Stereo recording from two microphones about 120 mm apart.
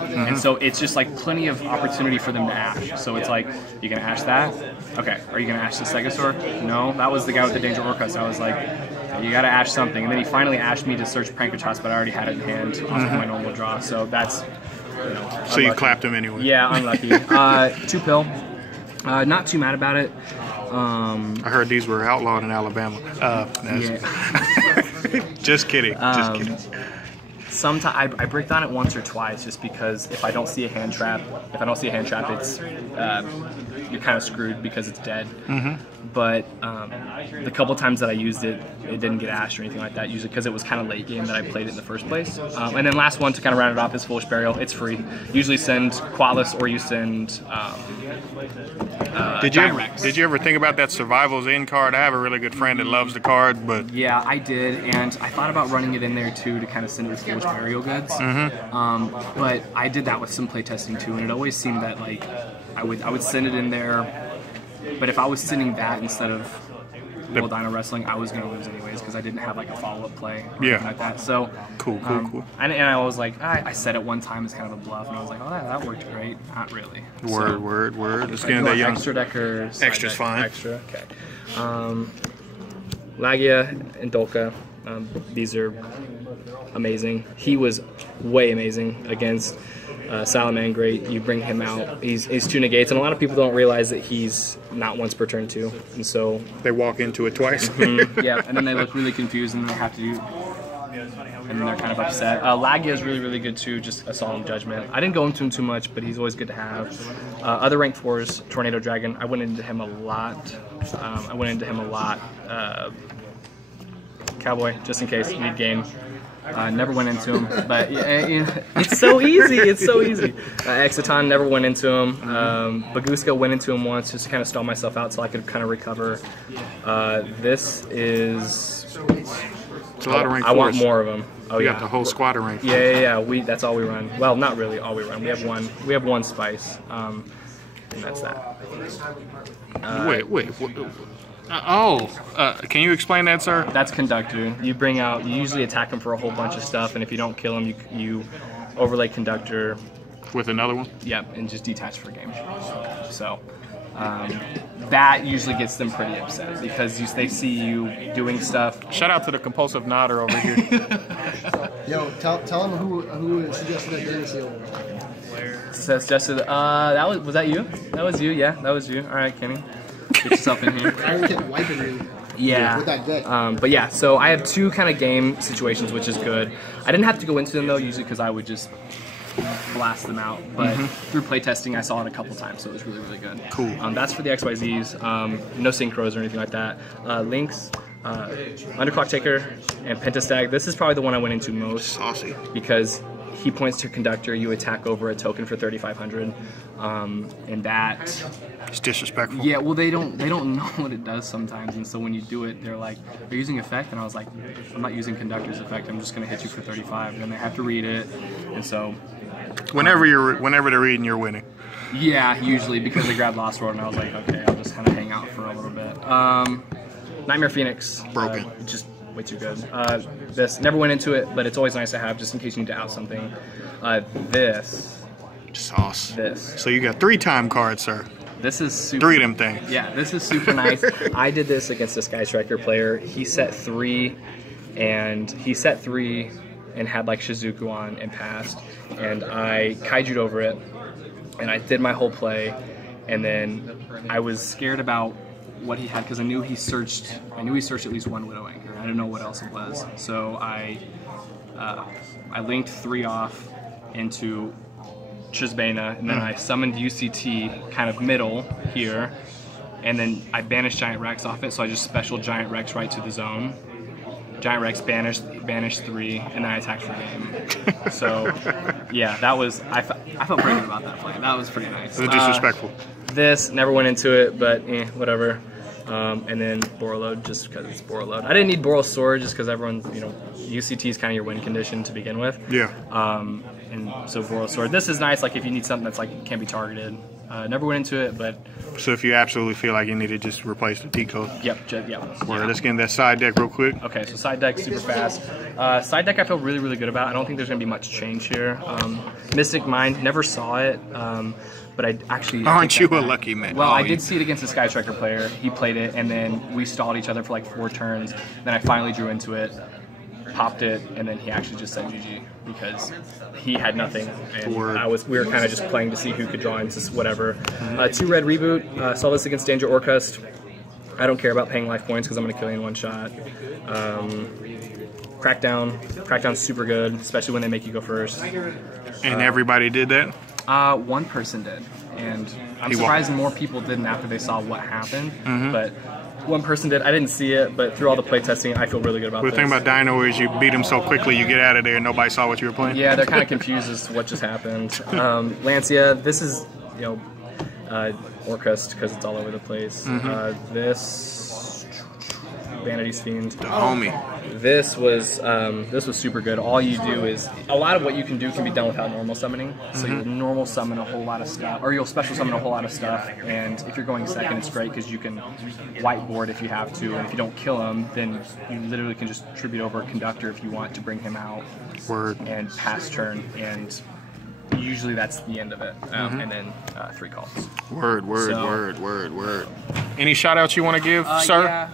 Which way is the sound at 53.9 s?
35° left (ahead or behind).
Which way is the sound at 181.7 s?
15° left (ahead or behind).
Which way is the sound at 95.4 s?
20° left (ahead or behind).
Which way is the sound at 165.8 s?
15° left (ahead or behind).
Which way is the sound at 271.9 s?
Centre (ahead or behind).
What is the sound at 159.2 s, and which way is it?
Speech, 35° right (ahead or behind).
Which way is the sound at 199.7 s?
40° left (ahead or behind).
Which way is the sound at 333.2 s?
30° left (ahead or behind).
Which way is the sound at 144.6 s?
15° left (ahead or behind).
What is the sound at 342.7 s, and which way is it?
Speech, 30° left (ahead or behind).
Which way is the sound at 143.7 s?
30° left (ahead or behind).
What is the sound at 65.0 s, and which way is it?
A man's voice, 30° left (ahead or behind).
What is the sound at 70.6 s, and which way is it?
Speech, centre (ahead or behind).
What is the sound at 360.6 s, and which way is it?
Speech, 20° left (ahead or behind).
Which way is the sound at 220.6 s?
15° left (ahead or behind).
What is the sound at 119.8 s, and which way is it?
Speech, 10° left (ahead or behind).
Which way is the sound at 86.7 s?
15° left (ahead or behind).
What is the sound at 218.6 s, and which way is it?
Speech, 15° left (ahead or behind).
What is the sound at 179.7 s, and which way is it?
Speech, 20° left (ahead or behind).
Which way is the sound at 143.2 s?
5° left (ahead or behind).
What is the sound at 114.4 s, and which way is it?
Speech, 20° left (ahead or behind).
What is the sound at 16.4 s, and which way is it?
Speech, 20° left (ahead or behind).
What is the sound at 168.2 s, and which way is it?
Speech, 20° left (ahead or behind).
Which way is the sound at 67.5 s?
25° left (ahead or behind).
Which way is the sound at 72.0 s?
10° left (ahead or behind).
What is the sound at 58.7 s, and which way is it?
A man's voice, 30° left (ahead or behind).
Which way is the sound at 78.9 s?
15° left (ahead or behind).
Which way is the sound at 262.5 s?
10° left (ahead or behind).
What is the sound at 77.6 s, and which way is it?
Speech, 30° right (ahead or behind).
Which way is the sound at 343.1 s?
10° left (ahead or behind).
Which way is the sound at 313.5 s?
15° left (ahead or behind).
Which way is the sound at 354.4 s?
15° left (ahead or behind).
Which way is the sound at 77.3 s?
15° right (ahead or behind).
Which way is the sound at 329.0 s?
5° left (ahead or behind).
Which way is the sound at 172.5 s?
20° left (ahead or behind).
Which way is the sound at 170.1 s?
Centre (ahead or behind).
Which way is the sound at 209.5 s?
Centre (ahead or behind).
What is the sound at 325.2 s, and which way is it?
Speech, 25° left (ahead or behind).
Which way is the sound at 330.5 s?
30° left (ahead or behind).